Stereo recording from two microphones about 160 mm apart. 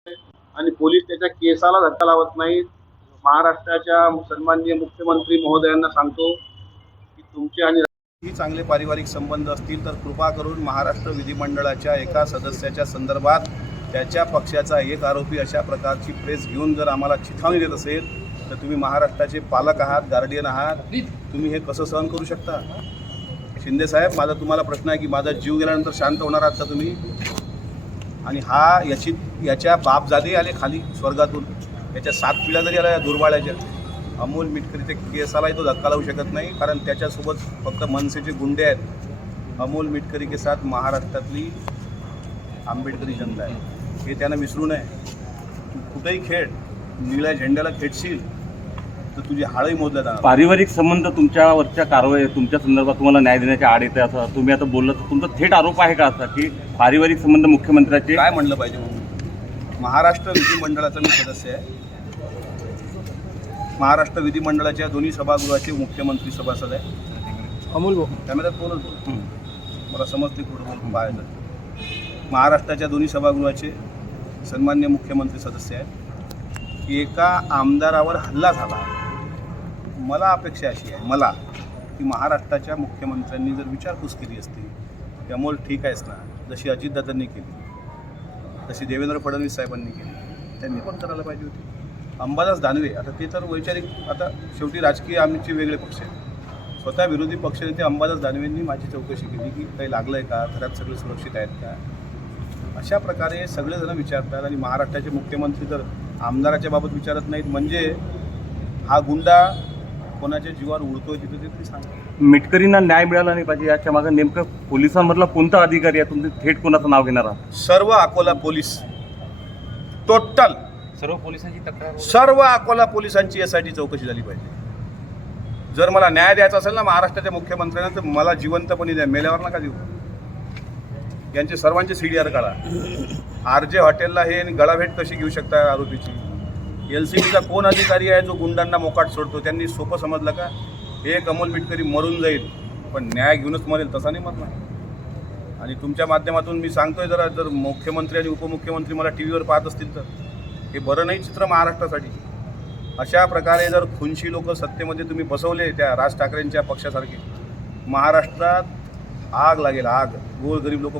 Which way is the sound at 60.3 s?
20° right (ahead or behind).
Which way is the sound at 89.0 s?
Centre (ahead or behind).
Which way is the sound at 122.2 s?
15° left (ahead or behind).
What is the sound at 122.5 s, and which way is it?
A man's voice, centre (ahead or behind).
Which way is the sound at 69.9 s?
Centre (ahead or behind).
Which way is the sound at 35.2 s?
Centre (ahead or behind).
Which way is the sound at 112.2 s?
15° right (ahead or behind).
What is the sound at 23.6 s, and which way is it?
Speech, 20° left (ahead or behind).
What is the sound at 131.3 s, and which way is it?
A man's voice, 10° right (ahead or behind).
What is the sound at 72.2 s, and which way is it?
Speech, centre (ahead or behind).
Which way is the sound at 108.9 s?
Centre (ahead or behind).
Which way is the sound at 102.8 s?
Centre (ahead or behind).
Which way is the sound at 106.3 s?
Centre (ahead or behind).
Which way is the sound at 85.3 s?
Centre (ahead or behind).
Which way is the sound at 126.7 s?
5° right (ahead or behind).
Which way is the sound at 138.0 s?
Centre (ahead or behind).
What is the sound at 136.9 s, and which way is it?
Speech, centre (ahead or behind).